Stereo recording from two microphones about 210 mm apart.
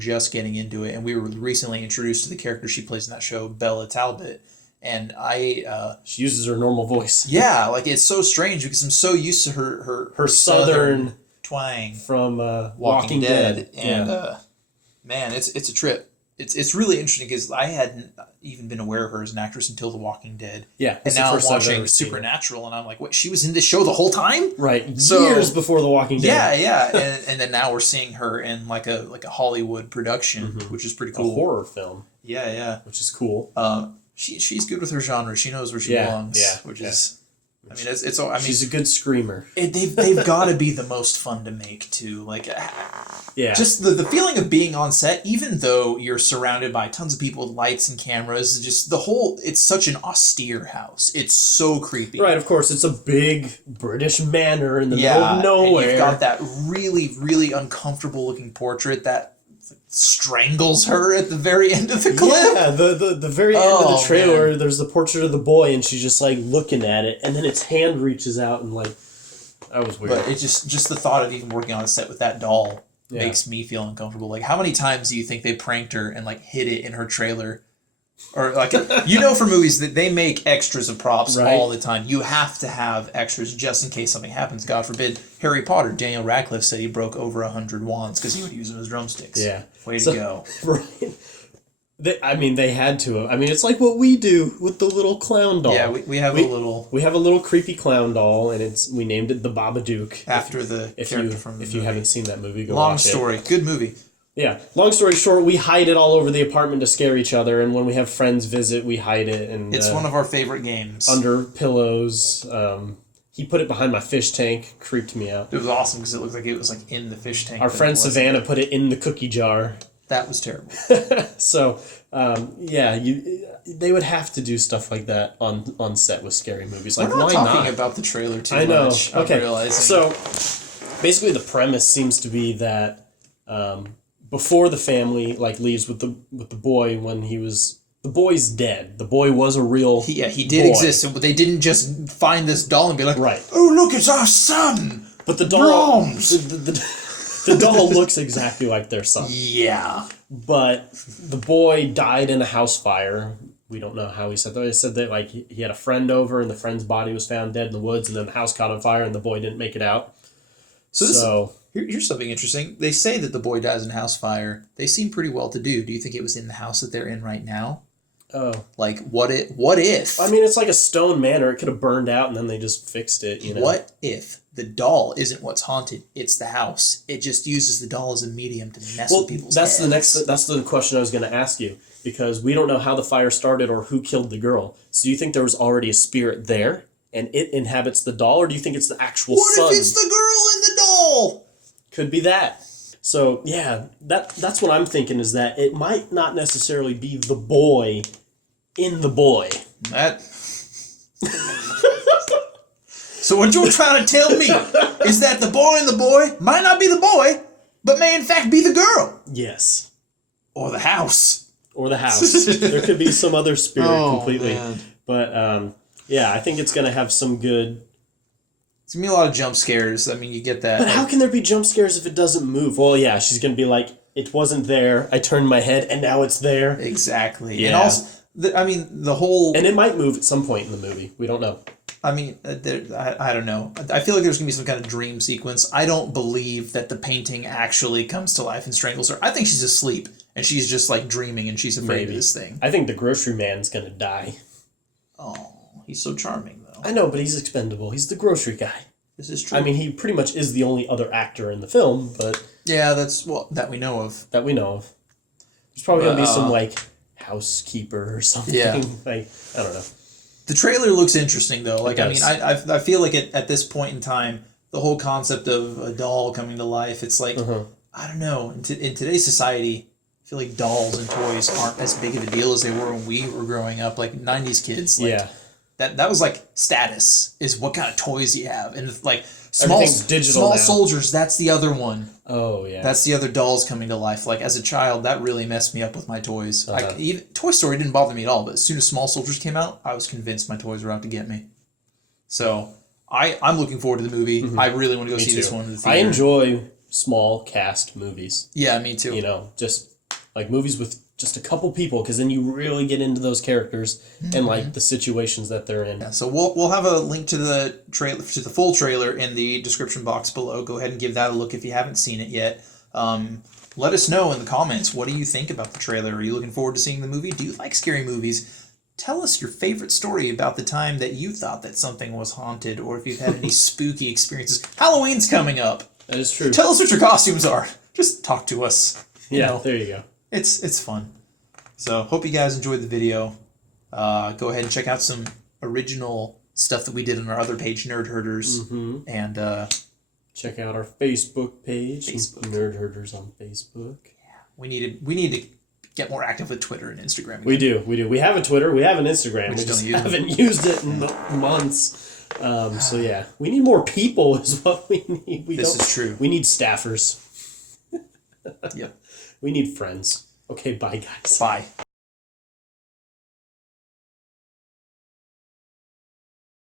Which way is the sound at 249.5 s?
45° left (ahead or behind).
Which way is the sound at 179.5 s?
40° left (ahead or behind).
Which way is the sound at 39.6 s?
20° left (ahead or behind).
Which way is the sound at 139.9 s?
15° left (ahead or behind).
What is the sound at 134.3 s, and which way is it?
Speech, 45° left (ahead or behind).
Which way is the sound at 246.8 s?
40° left (ahead or behind).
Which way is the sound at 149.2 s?
15° left (ahead or behind).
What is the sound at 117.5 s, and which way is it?
Speech, 45° left (ahead or behind).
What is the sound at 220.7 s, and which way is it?
Speech, 40° left (ahead or behind).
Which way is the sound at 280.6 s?
20° left (ahead or behind).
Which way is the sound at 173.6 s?
15° left (ahead or behind).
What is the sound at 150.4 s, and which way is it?
Speech, 45° left (ahead or behind).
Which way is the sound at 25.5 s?
40° left (ahead or behind).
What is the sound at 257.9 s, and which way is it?
Speech, 45° left (ahead or behind).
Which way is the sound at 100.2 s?
15° left (ahead or behind).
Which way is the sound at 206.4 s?
15° left (ahead or behind).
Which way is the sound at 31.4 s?
40° left (ahead or behind).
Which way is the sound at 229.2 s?
15° left (ahead or behind).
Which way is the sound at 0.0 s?
15° left (ahead or behind).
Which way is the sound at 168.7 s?
15° left (ahead or behind).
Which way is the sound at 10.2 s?
45° left (ahead or behind).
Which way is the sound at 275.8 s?
15° left (ahead or behind).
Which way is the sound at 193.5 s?
45° left (ahead or behind).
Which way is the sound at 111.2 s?
45° left (ahead or behind).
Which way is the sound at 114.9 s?
45° left (ahead or behind).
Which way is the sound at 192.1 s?
45° left (ahead or behind).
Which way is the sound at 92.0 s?
45° left (ahead or behind).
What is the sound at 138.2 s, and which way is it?
Speech, 45° left (ahead or behind).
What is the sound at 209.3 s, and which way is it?
Speech, 40° left (ahead or behind).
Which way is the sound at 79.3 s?
15° left (ahead or behind).